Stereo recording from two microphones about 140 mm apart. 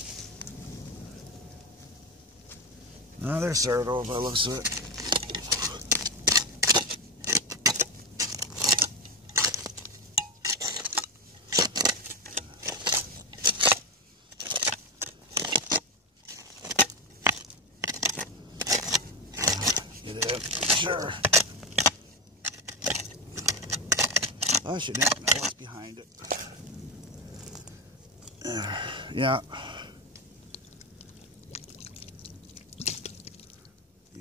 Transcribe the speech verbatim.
Oh, there's sourdough by the looks of it. Get it out, sure. I should know what's behind it. Uh, yeah.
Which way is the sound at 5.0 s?
35° right (ahead or behind).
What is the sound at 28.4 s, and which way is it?
Speech, 30° right (ahead or behind).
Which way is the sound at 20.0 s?
40° right (ahead or behind).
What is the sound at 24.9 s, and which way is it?
Speech, 20° right (ahead or behind).